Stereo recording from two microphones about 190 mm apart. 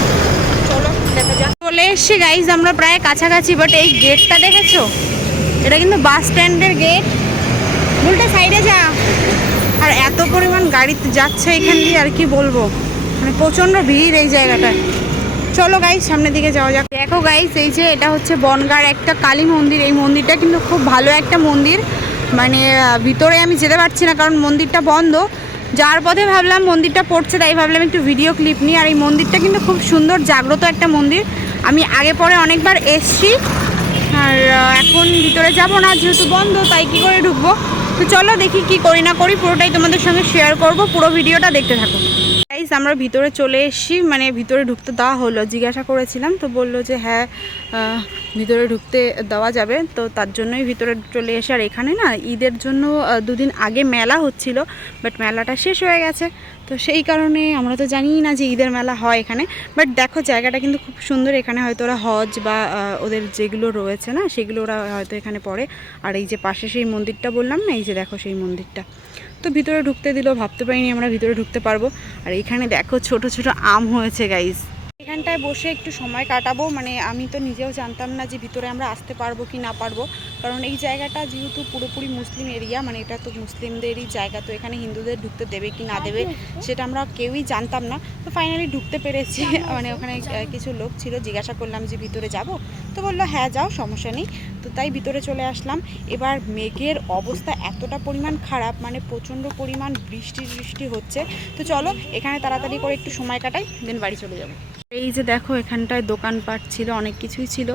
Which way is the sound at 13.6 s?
Centre (ahead or behind).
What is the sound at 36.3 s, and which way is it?
Speech, 30° left (ahead or behind).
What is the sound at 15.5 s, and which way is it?
Speech, 10° right (ahead or behind).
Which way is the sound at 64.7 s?
5° left (ahead or behind).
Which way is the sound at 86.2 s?
Centre (ahead or behind).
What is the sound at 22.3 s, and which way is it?
Speech, 15° left (ahead or behind).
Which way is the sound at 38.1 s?
10° left (ahead or behind).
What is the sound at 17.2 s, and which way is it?
Speech, 15° left (ahead or behind).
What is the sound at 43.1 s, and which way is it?
Speech, 5° left (ahead or behind).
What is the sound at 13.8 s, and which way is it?
Speech, 15° left (ahead or behind).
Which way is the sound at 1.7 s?
Centre (ahead or behind).